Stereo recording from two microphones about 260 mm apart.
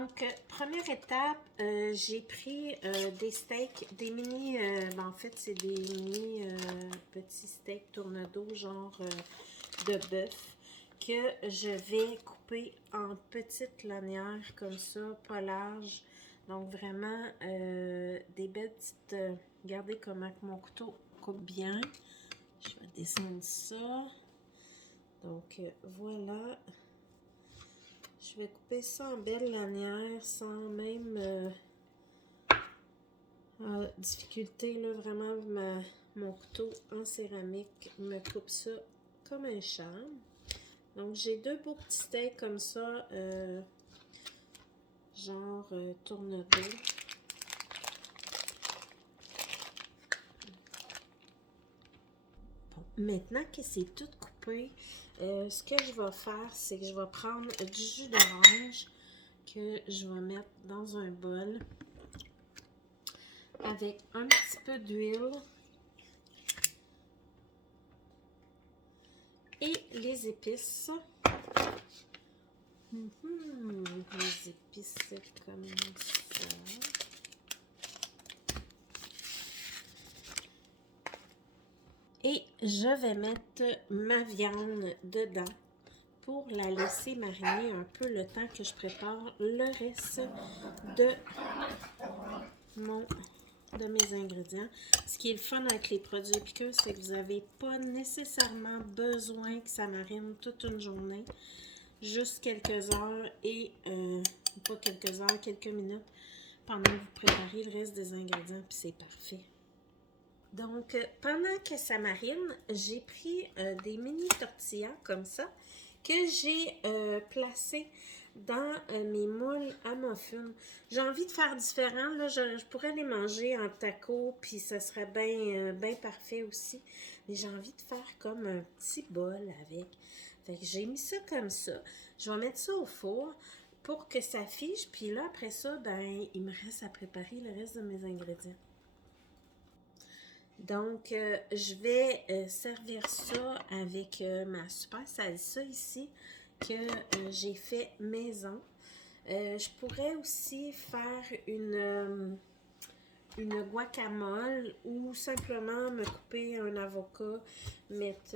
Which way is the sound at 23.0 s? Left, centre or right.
Left.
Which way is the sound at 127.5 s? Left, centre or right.
Centre.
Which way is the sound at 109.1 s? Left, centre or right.
Left.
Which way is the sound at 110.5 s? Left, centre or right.
Centre.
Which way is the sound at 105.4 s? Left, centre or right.
Left.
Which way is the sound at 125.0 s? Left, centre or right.
Centre.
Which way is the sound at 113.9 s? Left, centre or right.
Centre.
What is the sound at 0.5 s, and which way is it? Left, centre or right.
Speech, centre.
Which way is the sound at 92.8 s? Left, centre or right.
Left.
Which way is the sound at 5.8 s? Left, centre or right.
Centre.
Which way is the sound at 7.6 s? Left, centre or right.
Centre.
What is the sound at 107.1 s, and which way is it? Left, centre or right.
Dishes, left.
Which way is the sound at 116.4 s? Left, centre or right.
Centre.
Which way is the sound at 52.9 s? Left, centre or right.
Centre.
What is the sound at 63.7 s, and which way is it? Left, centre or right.
Speech, centre.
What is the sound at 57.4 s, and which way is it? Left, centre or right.
Speech, centre.